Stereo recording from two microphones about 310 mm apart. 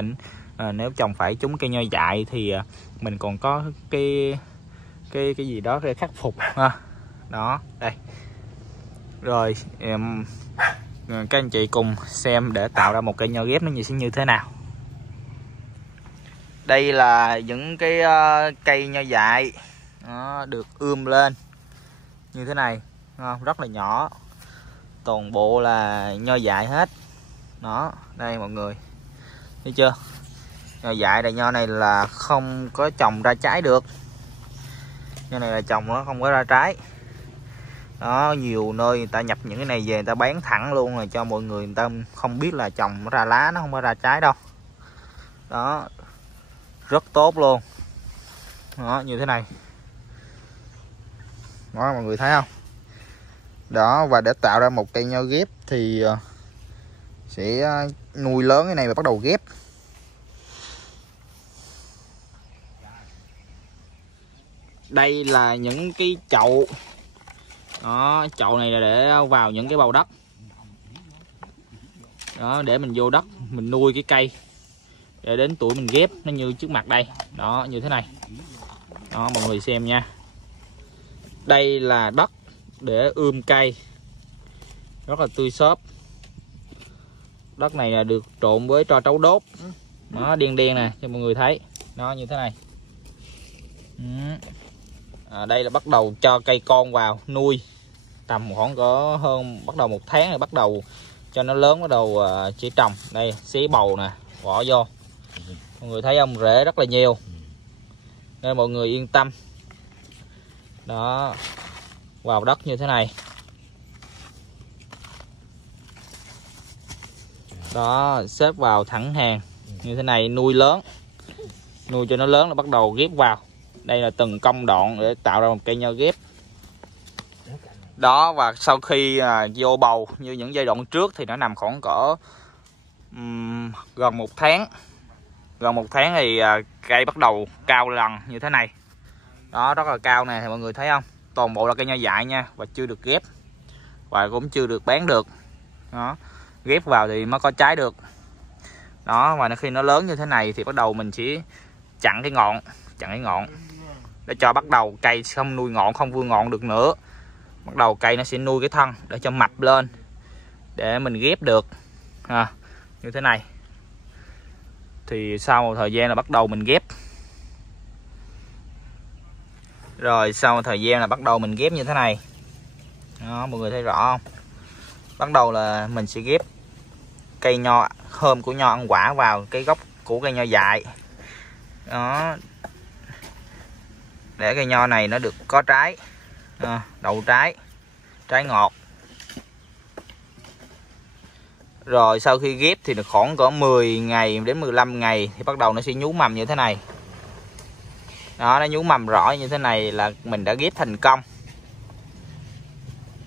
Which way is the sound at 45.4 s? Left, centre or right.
Centre.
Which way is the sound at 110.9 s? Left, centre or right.
Centre.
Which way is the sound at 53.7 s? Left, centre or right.
Centre.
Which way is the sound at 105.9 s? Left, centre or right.
Centre.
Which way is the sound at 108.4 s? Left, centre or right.
Centre.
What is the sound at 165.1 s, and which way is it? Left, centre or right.
Speech, centre.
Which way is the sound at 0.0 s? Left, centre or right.
Centre.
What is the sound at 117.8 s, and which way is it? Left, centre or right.
A man's voice, centre.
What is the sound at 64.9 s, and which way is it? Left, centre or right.
Speech, right.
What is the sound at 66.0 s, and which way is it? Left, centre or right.
Speech, centre.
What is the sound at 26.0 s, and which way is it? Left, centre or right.
Speech, centre.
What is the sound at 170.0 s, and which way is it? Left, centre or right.
Speech, centre.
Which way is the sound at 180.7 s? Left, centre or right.
Centre.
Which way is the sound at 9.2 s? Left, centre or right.
Centre.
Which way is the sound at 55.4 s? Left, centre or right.
Right.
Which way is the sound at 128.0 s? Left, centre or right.
Centre.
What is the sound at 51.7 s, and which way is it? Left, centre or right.
Speech, centre.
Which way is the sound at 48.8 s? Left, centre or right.
Centre.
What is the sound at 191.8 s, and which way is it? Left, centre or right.
Speech, centre.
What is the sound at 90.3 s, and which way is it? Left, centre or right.
Speech, centre.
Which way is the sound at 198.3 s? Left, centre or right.
Centre.